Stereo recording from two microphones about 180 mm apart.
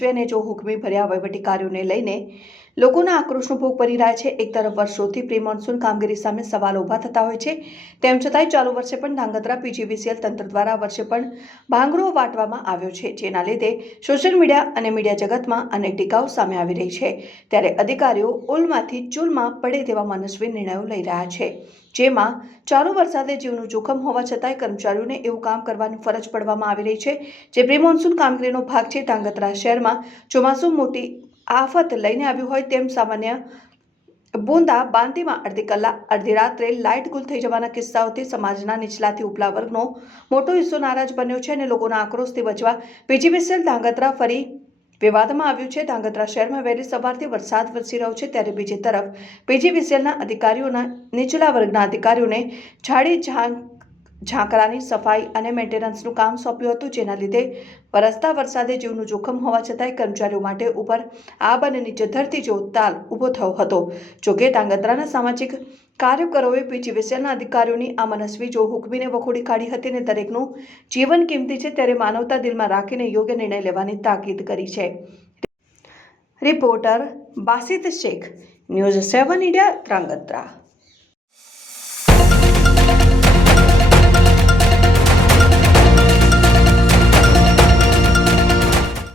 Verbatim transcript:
અને જો હુકમી ભર્યા વહીવટી કાર્યોને લઈને લોકોના આક્રોશનો ભોગ બની રહ્યા છે। એક તરફ વર્ષોથી પ્રી મોન્સૂન કામગીરી સામે સવાલો ઊભા થતા હોય છે, તેમ છતાંય ચાલુ વર્ષે પણ ધાંગધ્રા પીજીવીસીએલ તંત્ર દ્વારા વર્ષે પણ ભાંગરો વાટવામાં આવ્યો છે, જેના લીધે સોશિયલ મીડિયા અને મીડિયા જગતમાં અનેક ટીકાઓ સામે આવી રહી છે। ત્યારે અધિકારીઓ ઉલમાંથી ચૂલમાં પડે તેવા મનસ્વી નિર્ણયો લઈ રહ્યા છે, જેમાં ચાલુ વરસાદે જીવનું જોખમ હોવા છતાંય કર્મચારીઓને એવું કામ કરવાની ફરજ પડવામાં આવી રહી છે, જે પ્રી મોન્સૂન કામગીરીનો ભાગ છે। ધાંગધ્રા શહેરમાં ચોમાસું મોટી આફત લઈને આવ્યું હોય તેમ સામાન્ય બુંદા બાંધીમાં અડધી કલાક અડધી રાત્રે લાઇટ ગુલ થઈ જવાના કિસ્સાઓથી સમાજના નીચલાથી ઉપલા વર્ગનો મોટો હિસ્સો નારાજ બન્યો છે અને લોકોના આક્રોશથી બચવા પીજીવીસીએલ ધાંગધ્રા ફરી વિવાદમાં આવ્યું છે। ધાંગધ્રા શહેરમાં વહેલી સવારથી વરસાદ વરસી રહ્યો છે, ત્યારે બીજી તરફ પીજીવીસીએલના અધિકારીઓના નીચલા વર્ગના અધિકારીઓને ઝાડી ઝાંક ઝાંકરાની સફાઈ અને મેન્ટેનન્સનું કામ સોંપ્યું હતું, જેના લીધે વરસતા વરસાદે જીવનું જોખમ હોવા છતાંય કર્મચારીઓ માટે ઉપર આબ અને નીચે ધરતી જેવો તાલ ઊભો થયો હતો। જોકે ધાંગધ્રાના સામાજિક કાર્યકરોએ પીજીવીસીએલના અધિકારીઓની આ મનસ્વી જો હુકમીને વખોડી કાઢી હતી અને દરેકનું જીવન કિંમતી છે, ત્યારે માનવતા દિલમાં રાખીને યોગ્ય નિર્ણય લેવાની તાકીદ કરી છે। રિપોર્ટર બાસિત શેખ, ન્યૂઝ સેવન ઇન્ડિયા, ધાંગધ્રા।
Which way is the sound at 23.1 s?
15° right (ahead or behind).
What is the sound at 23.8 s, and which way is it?
A woman's voice, centre (ahead or behind).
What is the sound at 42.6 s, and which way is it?
A woman's voice, 15° right (ahead or behind).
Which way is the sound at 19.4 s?
15° right (ahead or behind).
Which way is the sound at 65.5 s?
15° right (ahead or behind).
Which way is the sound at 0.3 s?
Centre (ahead or behind).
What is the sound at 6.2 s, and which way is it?
A woman's voice, 15° right (ahead or behind).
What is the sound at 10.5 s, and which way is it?
A woman's voice, centre (ahead or behind).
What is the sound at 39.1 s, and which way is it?
A woman's voice, centre (ahead or behind).